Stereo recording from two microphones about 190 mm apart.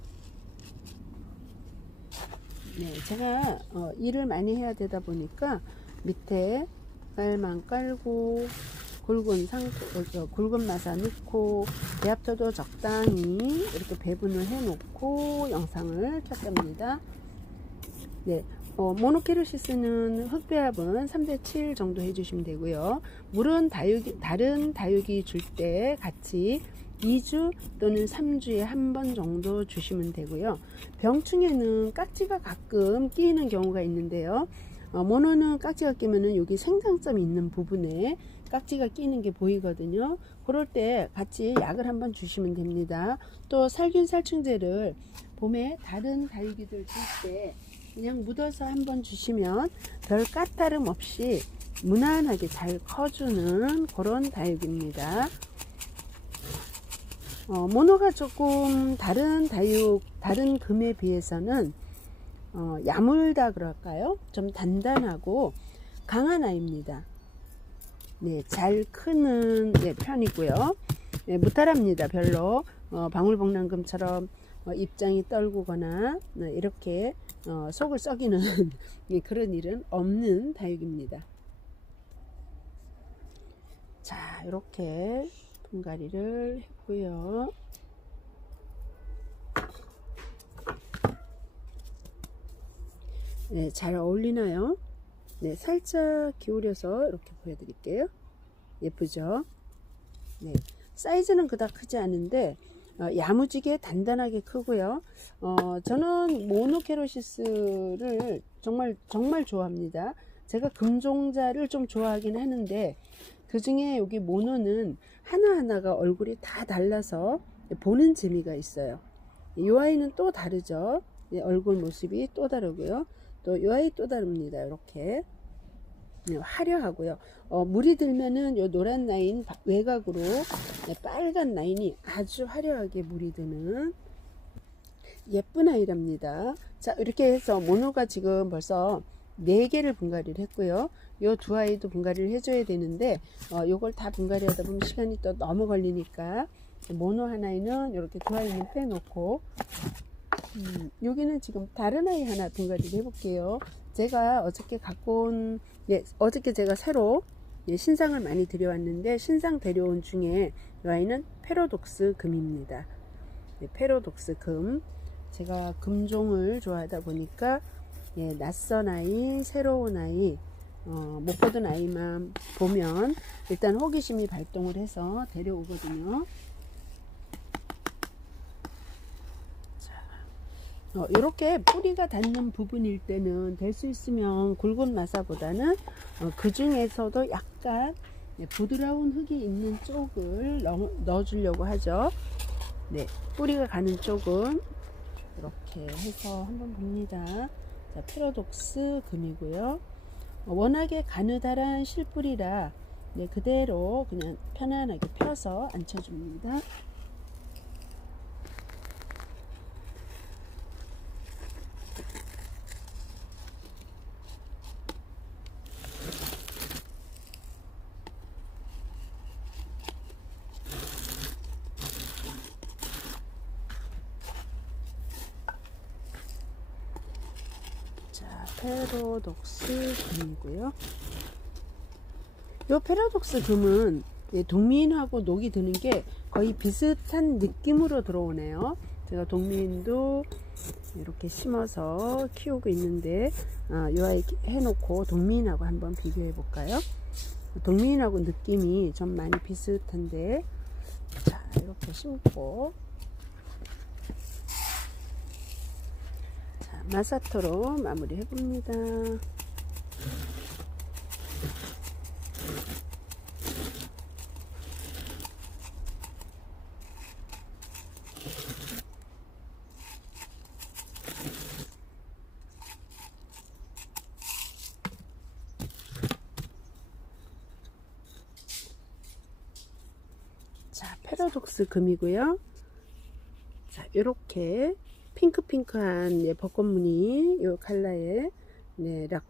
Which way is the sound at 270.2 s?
10° left (ahead or behind).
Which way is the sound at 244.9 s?
15° left (ahead or behind).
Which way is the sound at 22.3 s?
5° left (ahead or behind).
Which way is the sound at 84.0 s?
15° left (ahead or behind).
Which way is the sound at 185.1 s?
10° left (ahead or behind).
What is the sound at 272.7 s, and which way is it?
Rub, 10° left (ahead or behind).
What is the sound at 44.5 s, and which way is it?
Speech, 35° left (ahead or behind).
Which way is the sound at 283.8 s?
10° left (ahead or behind).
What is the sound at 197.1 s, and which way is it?
Speech, 35° left (ahead or behind).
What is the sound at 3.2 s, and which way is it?
Speech, 30° left (ahead or behind).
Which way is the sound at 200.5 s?
25° left (ahead or behind).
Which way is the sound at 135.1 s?
20° left (ahead or behind).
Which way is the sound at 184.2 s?
30° left (ahead or behind).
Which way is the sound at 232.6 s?
15° left (ahead or behind).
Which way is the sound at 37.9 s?
30° left (ahead or behind).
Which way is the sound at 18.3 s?
10° left (ahead or behind).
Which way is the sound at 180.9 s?
25° left (ahead or behind).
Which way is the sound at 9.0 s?
20° left (ahead or behind).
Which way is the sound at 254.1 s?
40° left (ahead or behind).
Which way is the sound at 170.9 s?
35° left (ahead or behind).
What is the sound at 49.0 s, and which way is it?
Speech, 20° left (ahead or behind).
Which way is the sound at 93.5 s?
20° left (ahead or behind).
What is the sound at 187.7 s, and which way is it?
Speech, 35° left (ahead or behind).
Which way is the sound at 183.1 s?
20° left (ahead or behind).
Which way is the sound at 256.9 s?
10° left (ahead or behind).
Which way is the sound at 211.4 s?
5° left (ahead or behind).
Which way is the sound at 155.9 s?
15° left (ahead or behind).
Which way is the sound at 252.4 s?
25° left (ahead or behind).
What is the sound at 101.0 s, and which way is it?
A woman's voice, 15° left (ahead or behind).